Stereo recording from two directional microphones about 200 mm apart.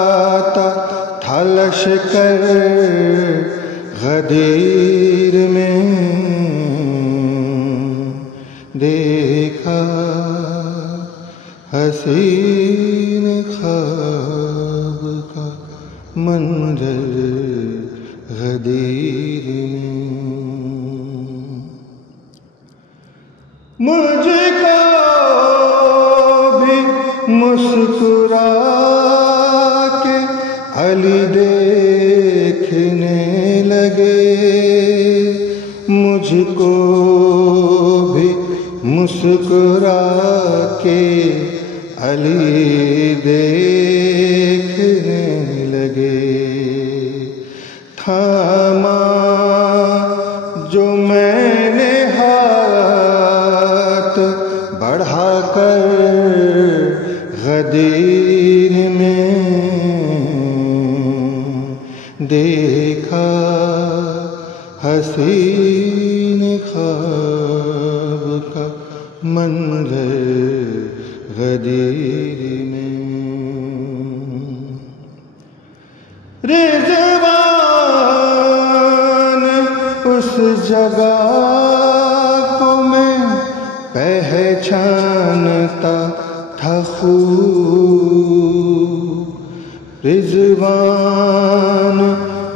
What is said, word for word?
था लश्कर गदीर में देखा हसीन ख्वाब का मंजर गदीर में। मुझको भी मुस्कुरा के अली देखने लगे, मुझको भी मुस्कुरा के अली देखने लगे। थामा जो मैंने हाथ बढ़ाकर गदीर में देखा हसीन ख्वाब का मंजर गदीर में। रिज़वान उस जगह को मैं पहचानता था खूब, रिज़वान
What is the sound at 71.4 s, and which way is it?
Mantra, 35° left (ahead or behind).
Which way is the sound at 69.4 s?
35° left (ahead or behind).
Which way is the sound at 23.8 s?
40° left (ahead or behind).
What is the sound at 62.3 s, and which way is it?
Mantra, 35° left (ahead or behind).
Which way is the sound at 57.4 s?
35° left (ahead or behind).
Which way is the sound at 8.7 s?
35° left (ahead or behind).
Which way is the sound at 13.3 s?
40° left (ahead or behind).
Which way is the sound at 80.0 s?
40° left (ahead or behind).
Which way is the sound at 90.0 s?
35° left (ahead or behind).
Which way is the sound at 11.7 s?
40° left (ahead or behind).